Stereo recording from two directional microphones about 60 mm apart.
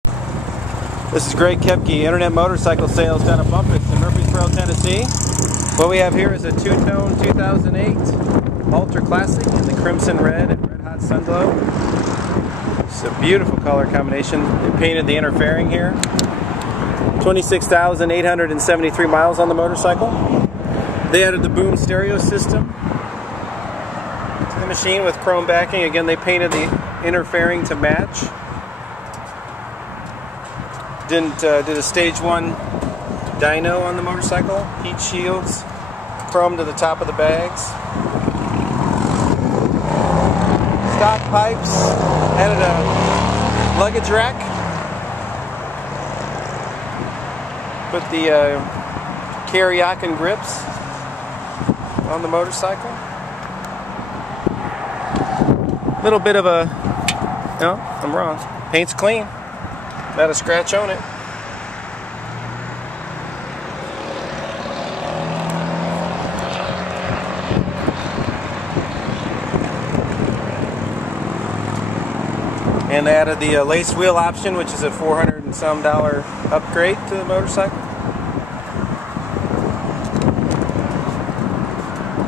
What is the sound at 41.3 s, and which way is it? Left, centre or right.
Speech, left.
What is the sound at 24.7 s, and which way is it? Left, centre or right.
Speech, left.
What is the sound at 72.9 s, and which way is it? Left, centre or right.
Speech, centre.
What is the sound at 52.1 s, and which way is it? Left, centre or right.
Speech, centre.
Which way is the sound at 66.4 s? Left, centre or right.
Centre.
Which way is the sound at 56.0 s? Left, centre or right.
Centre.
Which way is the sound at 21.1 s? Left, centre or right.
Left.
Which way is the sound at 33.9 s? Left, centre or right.
Centre.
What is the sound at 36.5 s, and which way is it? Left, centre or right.
Speech, left.